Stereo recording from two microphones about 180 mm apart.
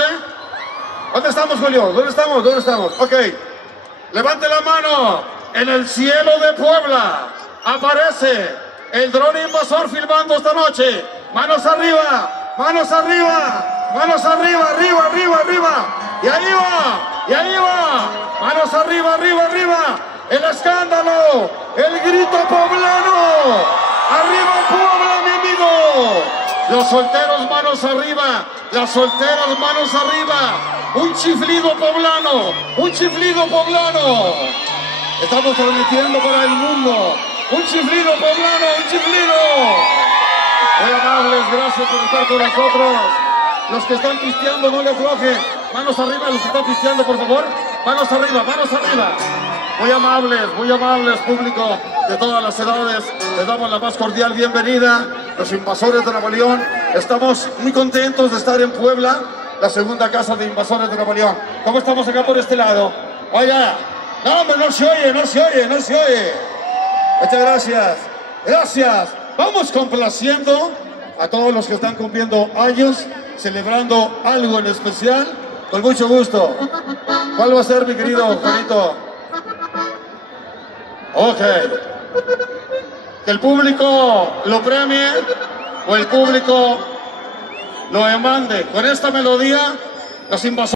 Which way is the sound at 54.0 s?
10° right (ahead or behind).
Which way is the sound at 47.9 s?
10° right (ahead or behind).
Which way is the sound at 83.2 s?
20° left (ahead or behind).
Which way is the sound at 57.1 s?
15° left (ahead or behind).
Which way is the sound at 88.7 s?
30° left (ahead or behind).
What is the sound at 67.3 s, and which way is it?
A man's voice, 45° left (ahead or behind).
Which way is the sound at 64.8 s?
45° left (ahead or behind).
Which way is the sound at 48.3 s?
30° right (ahead or behind).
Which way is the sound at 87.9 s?
10° left (ahead or behind).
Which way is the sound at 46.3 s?
60° right (ahead or behind).